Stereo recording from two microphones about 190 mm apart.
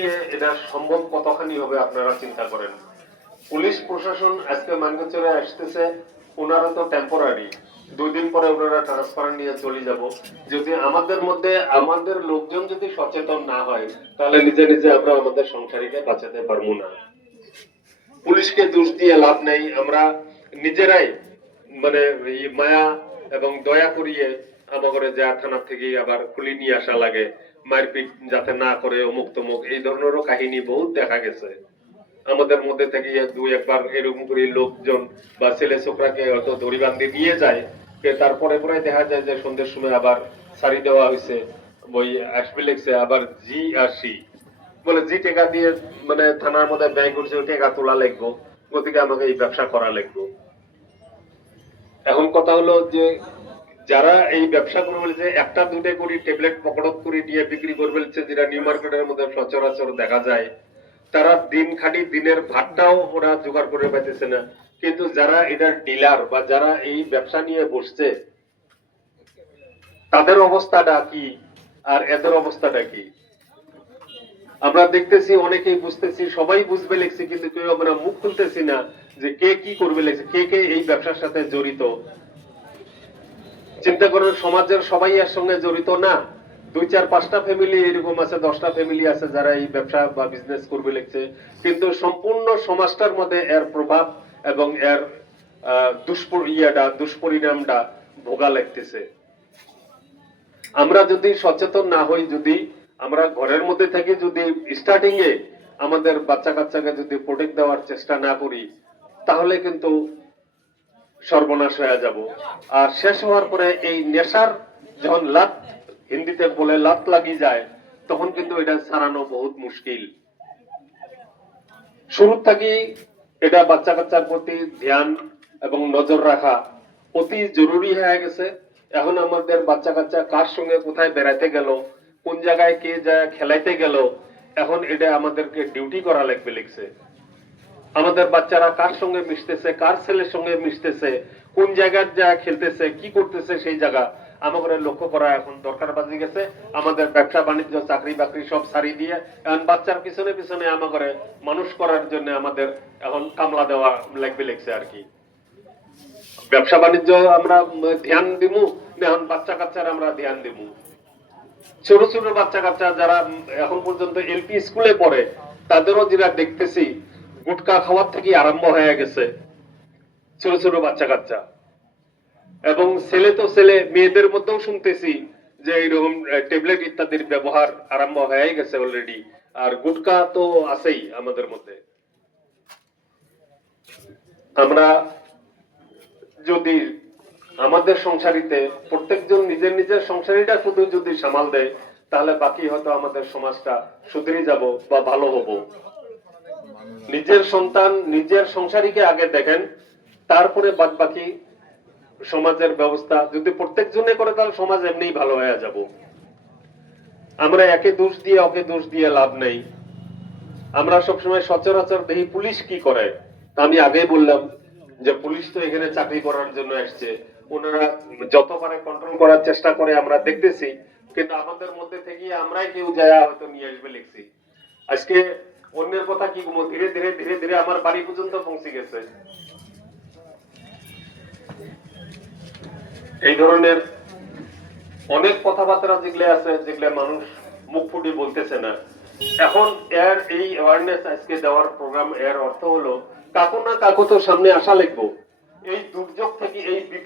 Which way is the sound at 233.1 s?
15° left (ahead or behind).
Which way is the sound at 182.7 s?
45° right (ahead or behind).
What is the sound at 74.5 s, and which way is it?
Speech, 15° left (ahead or behind).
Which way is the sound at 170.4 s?
5° left (ahead or behind).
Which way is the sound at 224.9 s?
15° left (ahead or behind).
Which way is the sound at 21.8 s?
50° left (ahead or behind).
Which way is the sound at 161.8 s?
5° left (ahead or behind).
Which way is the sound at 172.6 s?
5° left (ahead or behind).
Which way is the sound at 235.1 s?
15° left (ahead or behind).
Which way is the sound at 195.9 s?
60° right (ahead or behind).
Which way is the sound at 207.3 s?
15° left (ahead or behind).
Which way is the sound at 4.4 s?
15° left (ahead or behind).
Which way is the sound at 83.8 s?
15° left (ahead or behind).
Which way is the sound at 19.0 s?
40° left (ahead or behind).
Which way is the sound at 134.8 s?
10° left (ahead or behind).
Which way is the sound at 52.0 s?
30° left (ahead or behind).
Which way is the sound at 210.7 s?
15° left (ahead or behind).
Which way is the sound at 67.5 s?
25° left (ahead or behind).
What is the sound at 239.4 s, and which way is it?
Speech, 15° left (ahead or behind).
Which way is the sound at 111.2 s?
15° left (ahead or behind).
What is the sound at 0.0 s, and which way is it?
A man's voice, 15° left (ahead or behind).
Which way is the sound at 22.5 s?
50° left (ahead or behind).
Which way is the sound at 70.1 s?
15° left (ahead or behind).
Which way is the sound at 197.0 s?
15° left (ahead or behind).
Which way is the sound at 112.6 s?
15° left (ahead or behind).